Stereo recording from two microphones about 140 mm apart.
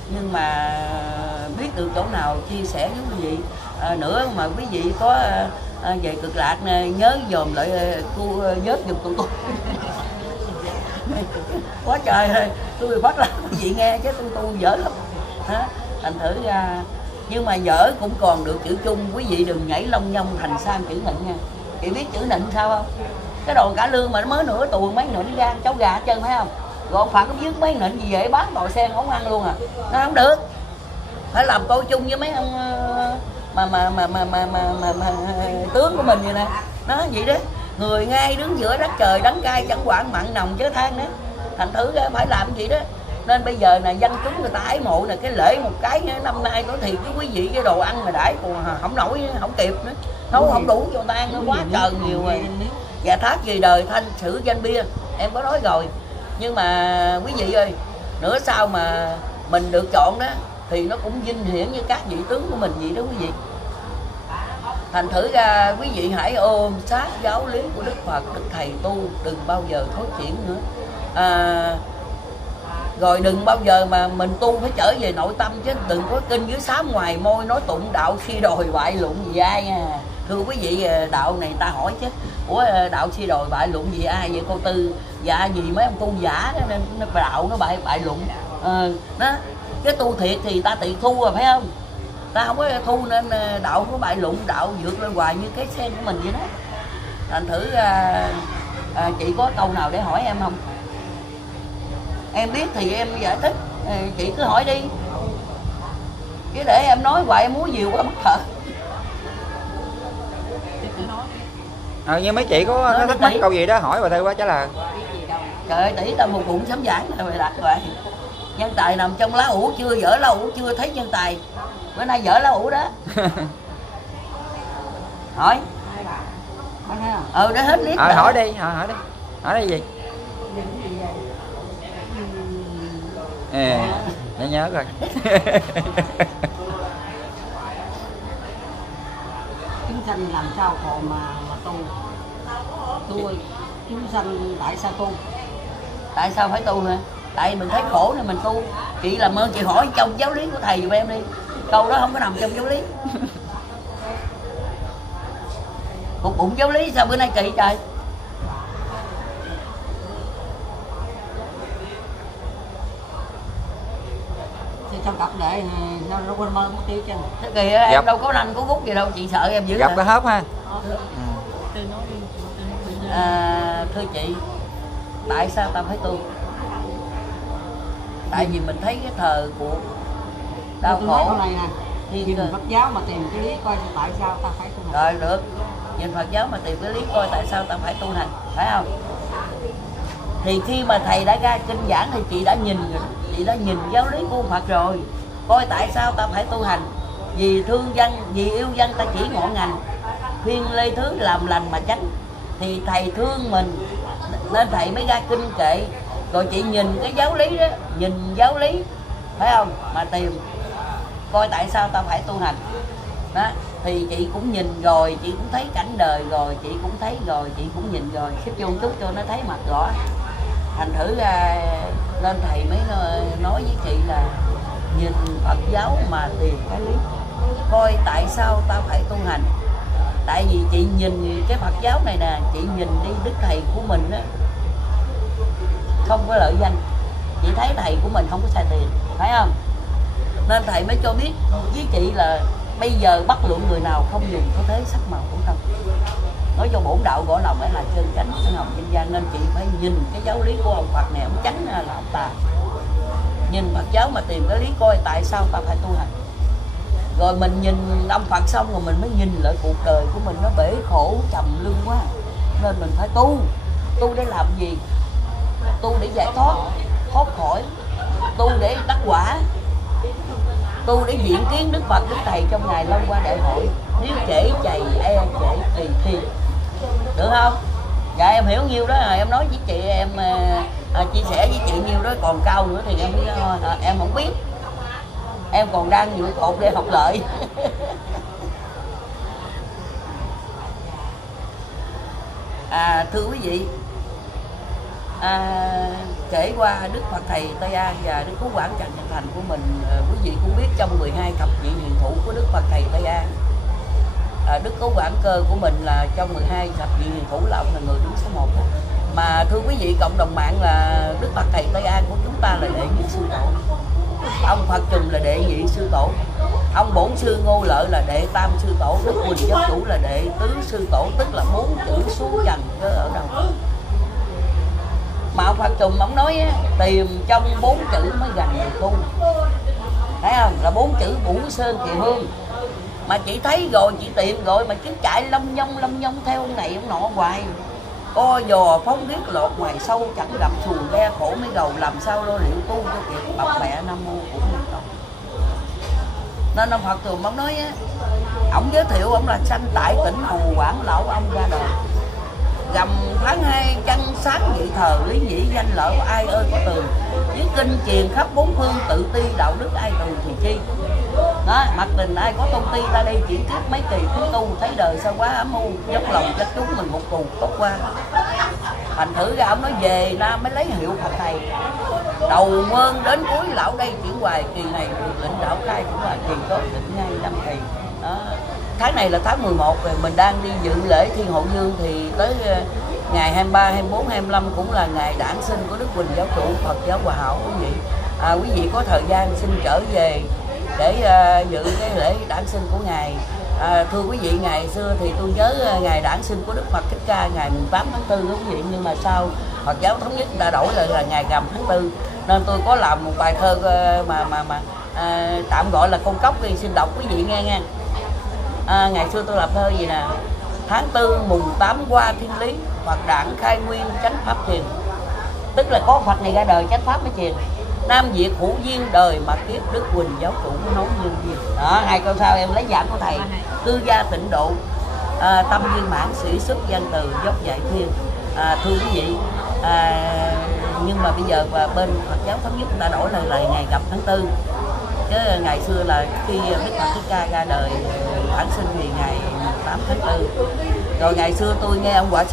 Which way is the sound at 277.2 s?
5° left (ahead or behind).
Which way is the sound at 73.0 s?
5° left (ahead or behind).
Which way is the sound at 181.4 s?
45° right (ahead or behind).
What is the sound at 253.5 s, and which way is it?
A woman's voice, 5° left (ahead or behind).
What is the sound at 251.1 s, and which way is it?
A woman's voice, 10° left (ahead or behind).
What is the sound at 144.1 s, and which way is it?
A woman's voice, 45° right (ahead or behind).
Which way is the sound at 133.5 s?
10° right (ahead or behind).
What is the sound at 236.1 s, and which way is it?
A woman's voice, 5° left (ahead or behind).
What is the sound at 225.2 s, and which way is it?
Speech, 5° left (ahead or behind).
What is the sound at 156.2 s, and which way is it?
A woman's voice, 5° left (ahead or behind).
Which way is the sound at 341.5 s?
5° left (ahead or behind).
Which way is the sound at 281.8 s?
10° left (ahead or behind).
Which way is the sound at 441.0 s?
10° left (ahead or behind).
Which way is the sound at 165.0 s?
45° right (ahead or behind).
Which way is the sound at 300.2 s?
10° left (ahead or behind).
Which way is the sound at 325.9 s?
5° left (ahead or behind).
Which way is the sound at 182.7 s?
45° right (ahead or behind).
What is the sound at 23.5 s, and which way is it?
A woman's voice, 5° left (ahead or behind).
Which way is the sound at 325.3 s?
5° left (ahead or behind).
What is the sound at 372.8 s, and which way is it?
Speech, 10° left (ahead or behind).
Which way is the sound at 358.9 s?
10° left (ahead or behind).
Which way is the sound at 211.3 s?
5° left (ahead or behind).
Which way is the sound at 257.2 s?
5° left (ahead or behind).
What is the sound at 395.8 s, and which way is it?
A woman's voice, 10° left (ahead or behind).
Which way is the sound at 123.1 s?
10° right (ahead or behind).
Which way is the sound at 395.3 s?
10° left (ahead or behind).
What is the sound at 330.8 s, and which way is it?
A woman's voice, centre (ahead or behind).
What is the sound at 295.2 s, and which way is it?
Speech, 15° left (ahead or behind).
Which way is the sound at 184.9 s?
10° left (ahead or behind).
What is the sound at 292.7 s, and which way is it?
Speech, 15° left (ahead or behind).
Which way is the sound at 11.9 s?
10° left (ahead or behind).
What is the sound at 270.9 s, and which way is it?
A woman's voice, 10° left (ahead or behind).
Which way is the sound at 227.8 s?
15° left (ahead or behind).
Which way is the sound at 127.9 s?
10° right (ahead or behind).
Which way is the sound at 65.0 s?
5° left (ahead or behind).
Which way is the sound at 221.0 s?
5° left (ahead or behind).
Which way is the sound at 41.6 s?
5° left (ahead or behind).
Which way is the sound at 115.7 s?
5° left (ahead or behind).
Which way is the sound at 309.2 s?
15° left (ahead or behind).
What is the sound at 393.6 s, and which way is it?
Speech, 10° left (ahead or behind).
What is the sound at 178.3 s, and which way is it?
A woman's voice, 5° left (ahead or behind).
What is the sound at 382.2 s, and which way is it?
Speech, 15° left (ahead or behind).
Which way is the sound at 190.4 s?
10° left (ahead or behind).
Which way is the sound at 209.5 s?
5° left (ahead or behind).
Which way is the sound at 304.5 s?
10° left (ahead or behind).